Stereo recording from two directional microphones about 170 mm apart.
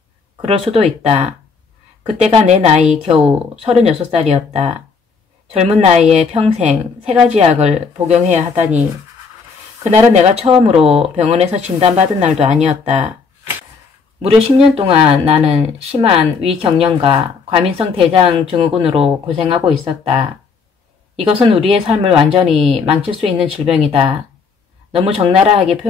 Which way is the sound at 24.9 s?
35° right (ahead or behind).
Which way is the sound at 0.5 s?
35° right (ahead or behind).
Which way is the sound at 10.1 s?
35° right (ahead or behind).